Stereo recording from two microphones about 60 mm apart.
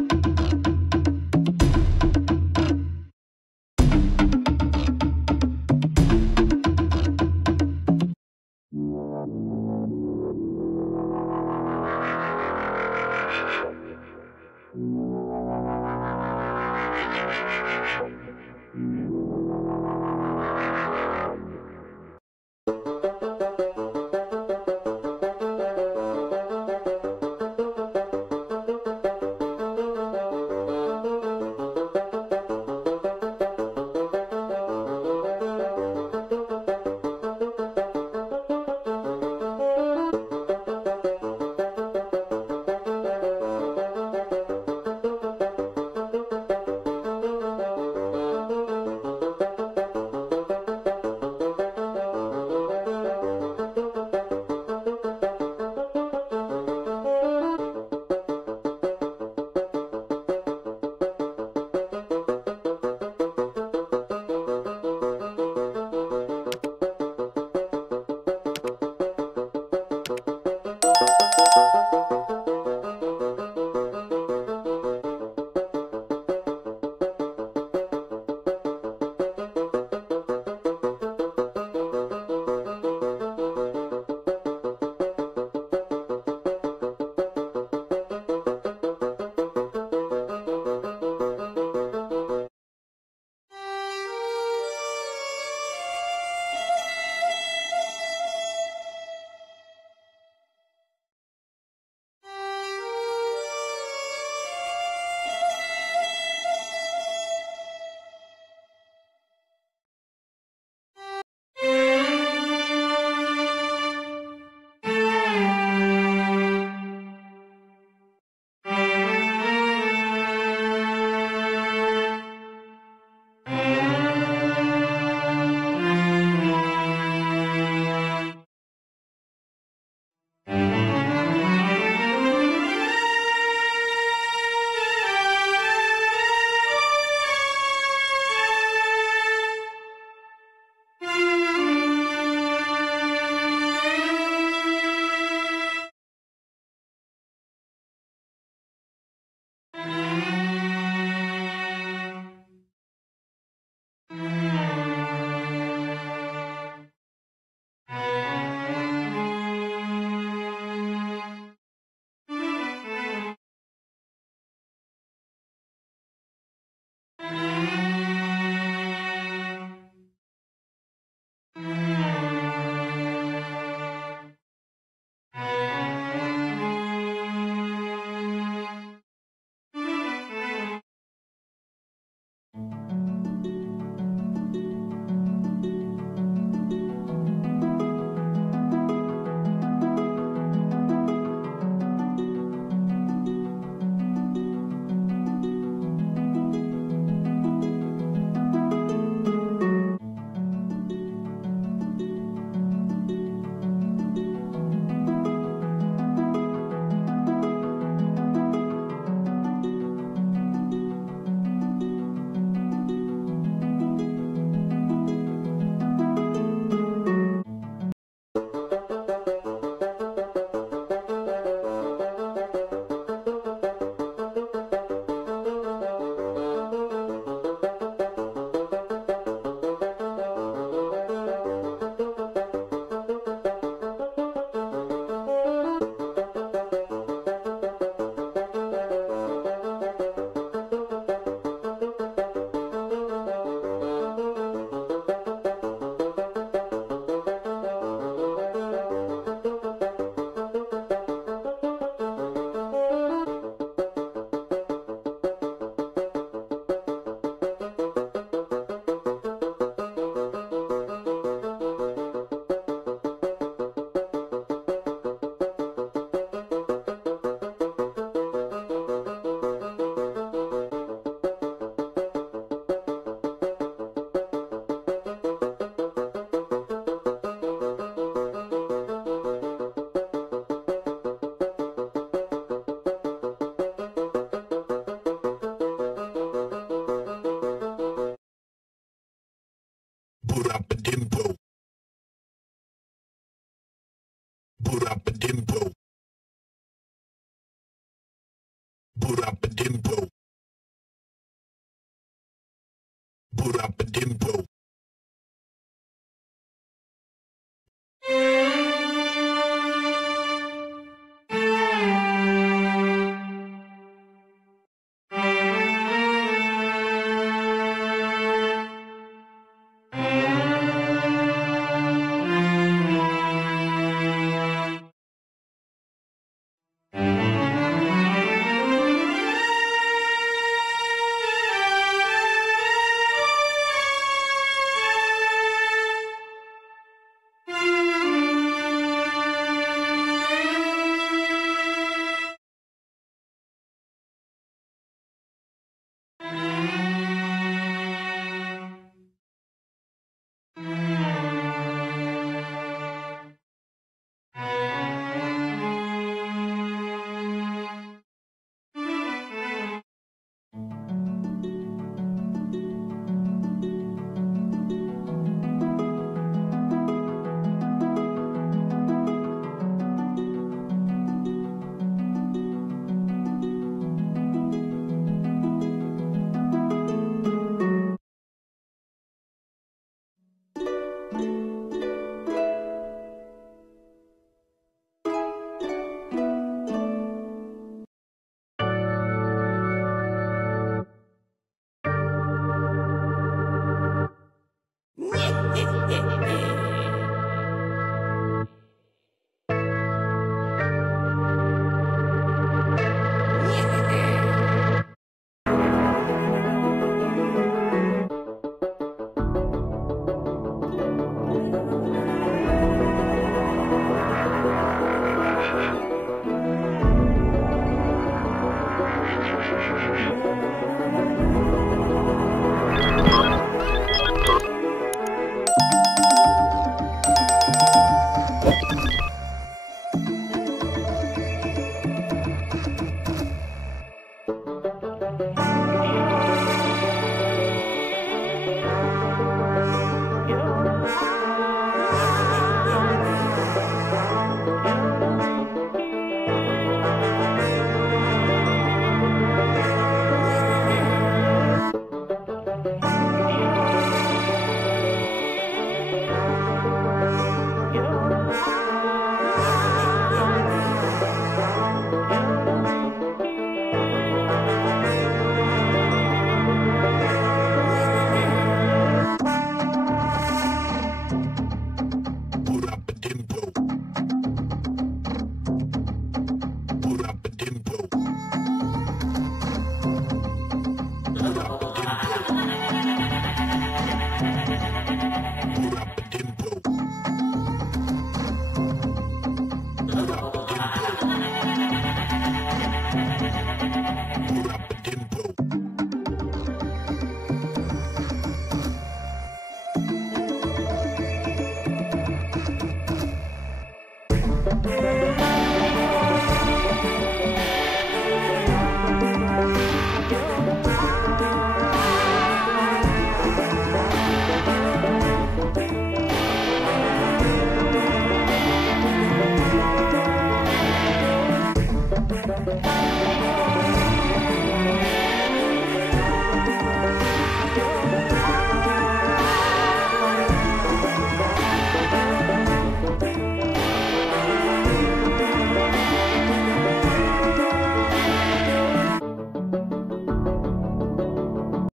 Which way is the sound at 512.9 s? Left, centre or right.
Right.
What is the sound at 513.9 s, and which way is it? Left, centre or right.
Music, centre.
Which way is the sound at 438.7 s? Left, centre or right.
Right.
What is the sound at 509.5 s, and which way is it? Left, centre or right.
Music, centre.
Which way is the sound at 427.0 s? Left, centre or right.
Centre.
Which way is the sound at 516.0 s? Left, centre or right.
Centre.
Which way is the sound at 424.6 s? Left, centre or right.
Left.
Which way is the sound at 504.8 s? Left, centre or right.
Centre.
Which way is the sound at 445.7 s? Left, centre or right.
Left.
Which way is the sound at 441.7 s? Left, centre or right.
Right.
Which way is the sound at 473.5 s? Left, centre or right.
Right.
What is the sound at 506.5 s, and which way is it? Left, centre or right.
Music, left.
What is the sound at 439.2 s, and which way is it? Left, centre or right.
Music, right.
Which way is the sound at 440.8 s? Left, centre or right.
Right.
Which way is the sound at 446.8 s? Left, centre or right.
Right.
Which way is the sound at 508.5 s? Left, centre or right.
Right.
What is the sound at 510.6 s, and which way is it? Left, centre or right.
Music, right.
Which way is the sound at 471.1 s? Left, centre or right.
Right.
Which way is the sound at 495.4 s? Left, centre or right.
Right.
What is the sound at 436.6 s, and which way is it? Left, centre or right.
Music, left.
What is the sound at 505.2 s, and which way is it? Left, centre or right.
Music, centre.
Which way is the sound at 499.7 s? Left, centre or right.
Right.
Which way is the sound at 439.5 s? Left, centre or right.
Right.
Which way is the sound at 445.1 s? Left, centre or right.
Right.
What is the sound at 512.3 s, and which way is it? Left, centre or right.
Music, centre.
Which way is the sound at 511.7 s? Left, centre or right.
Centre.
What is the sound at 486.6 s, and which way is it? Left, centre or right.
Music, right.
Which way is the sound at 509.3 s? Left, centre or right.
Right.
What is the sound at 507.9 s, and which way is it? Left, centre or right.
Music, centre.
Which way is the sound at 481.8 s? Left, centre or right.
Left.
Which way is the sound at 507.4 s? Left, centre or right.
Centre.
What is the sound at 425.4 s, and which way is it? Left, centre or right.
Music, centre.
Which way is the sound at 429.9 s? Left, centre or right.
Right.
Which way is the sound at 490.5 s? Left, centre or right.
Left.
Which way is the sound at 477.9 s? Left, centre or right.
Right.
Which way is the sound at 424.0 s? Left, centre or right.
Centre.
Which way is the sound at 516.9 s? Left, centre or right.
Right.